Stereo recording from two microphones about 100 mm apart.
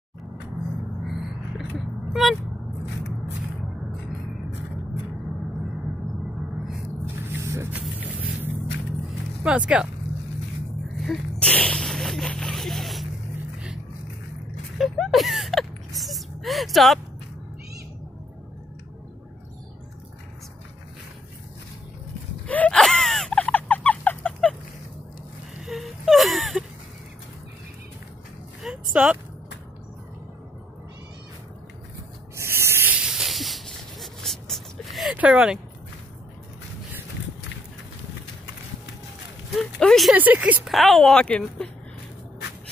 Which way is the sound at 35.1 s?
10° right (ahead or behind).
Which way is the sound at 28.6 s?
5° right (ahead or behind).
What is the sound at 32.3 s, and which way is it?
Sanding, 25° right (ahead or behind).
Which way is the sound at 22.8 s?
5° left (ahead or behind).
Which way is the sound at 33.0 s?
5° right (ahead or behind).